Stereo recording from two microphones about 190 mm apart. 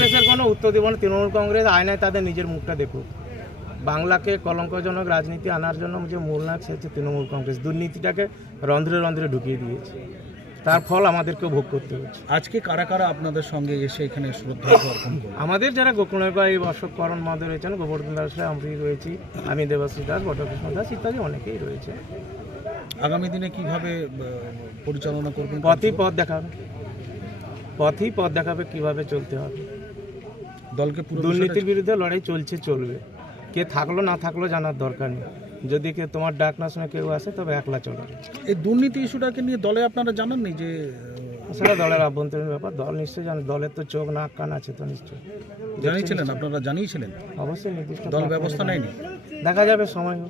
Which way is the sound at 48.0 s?
75° right (ahead or behind).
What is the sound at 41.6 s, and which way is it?
A man's voice, 35° right (ahead or behind).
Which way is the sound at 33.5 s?
35° right (ahead or behind).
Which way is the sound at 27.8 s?
40° right (ahead or behind).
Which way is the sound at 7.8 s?
35° right (ahead or behind).